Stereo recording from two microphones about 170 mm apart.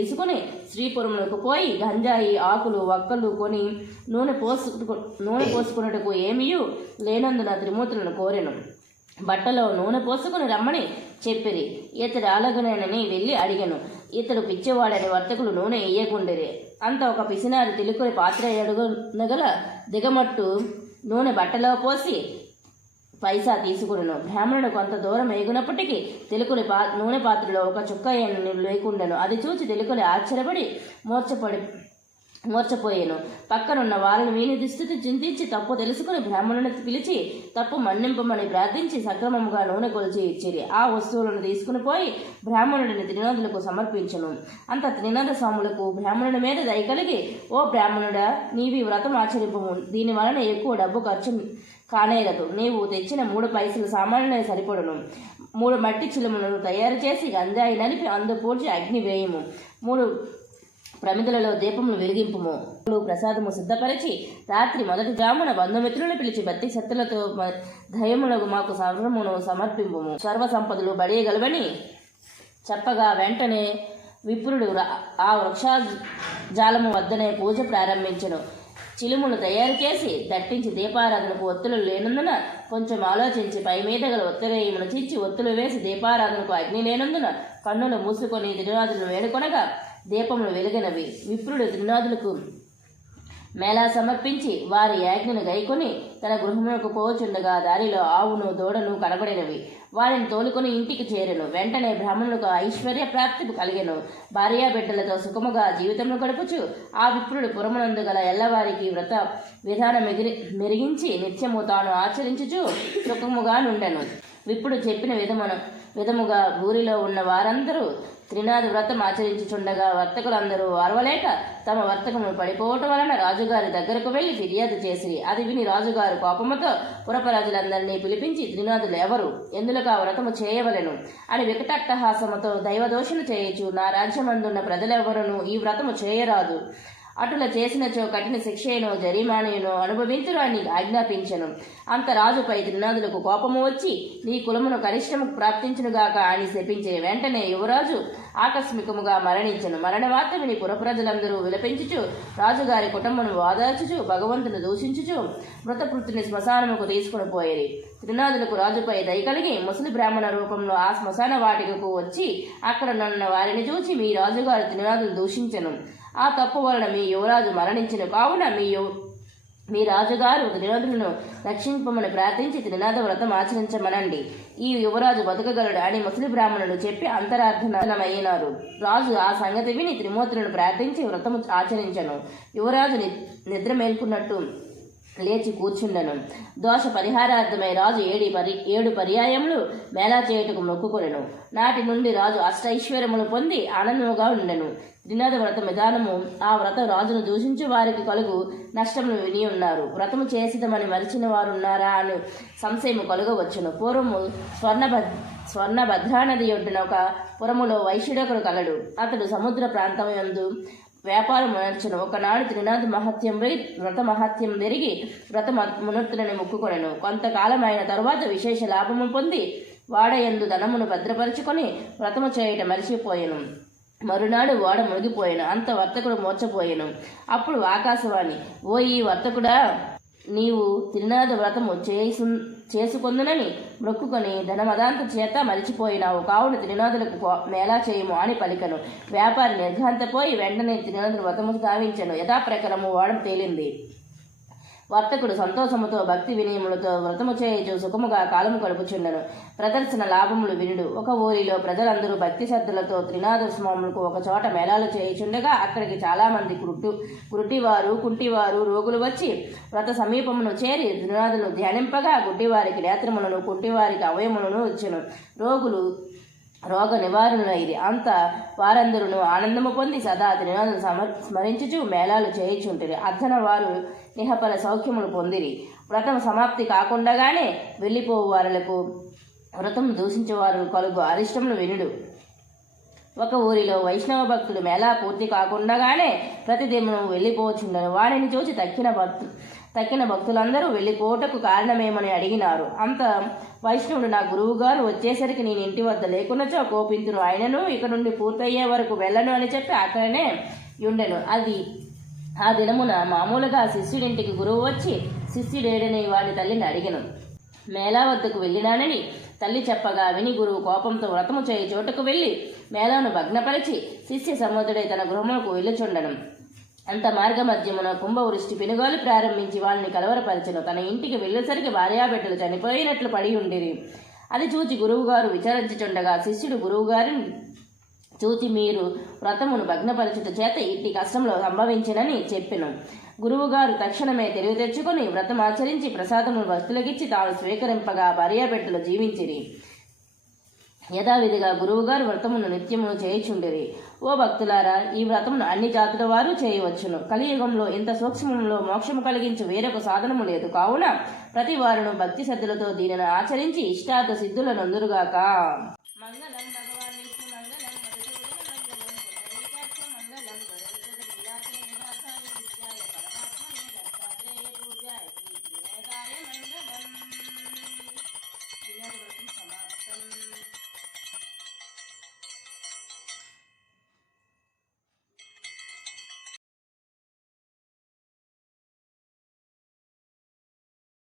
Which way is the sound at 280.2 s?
15° left (ahead or behind).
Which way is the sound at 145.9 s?
20° left (ahead or behind).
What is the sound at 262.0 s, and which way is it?
A woman's voice, 20° left (ahead or behind).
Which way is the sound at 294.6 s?
15° left (ahead or behind).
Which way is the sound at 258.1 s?
20° left (ahead or behind).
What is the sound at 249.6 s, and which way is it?
A woman's voice, 15° left (ahead or behind).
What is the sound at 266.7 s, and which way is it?
A woman's voice, 15° left (ahead or behind).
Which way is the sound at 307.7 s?
20° left (ahead or behind).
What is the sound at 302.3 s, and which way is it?
A woman's voice, 15° left (ahead or behind).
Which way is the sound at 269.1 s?
15° left (ahead or behind).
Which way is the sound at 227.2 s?
15° left (ahead or behind).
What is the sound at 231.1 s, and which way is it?
A woman's voice, 20° left (ahead or behind).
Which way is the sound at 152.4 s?
20° left (ahead or behind).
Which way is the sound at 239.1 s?
20° left (ahead or behind).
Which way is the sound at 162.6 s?
15° left (ahead or behind).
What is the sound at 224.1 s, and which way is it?
A woman's voice, 15° left (ahead or behind).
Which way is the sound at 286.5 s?
20° left (ahead or behind).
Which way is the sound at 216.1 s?
15° left (ahead or behind).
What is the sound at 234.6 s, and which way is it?
A woman's voice, 20° left (ahead or behind).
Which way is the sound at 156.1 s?
15° left (ahead or behind).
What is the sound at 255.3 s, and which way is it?
A woman's voice, 20° left (ahead or behind).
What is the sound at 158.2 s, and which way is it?
A woman's voice, 20° left (ahead or behind).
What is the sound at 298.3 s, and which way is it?
A woman's voice, 15° left (ahead or behind).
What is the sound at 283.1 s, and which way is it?
A woman's voice, 20° left (ahead or behind).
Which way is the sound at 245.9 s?
20° left (ahead or behind).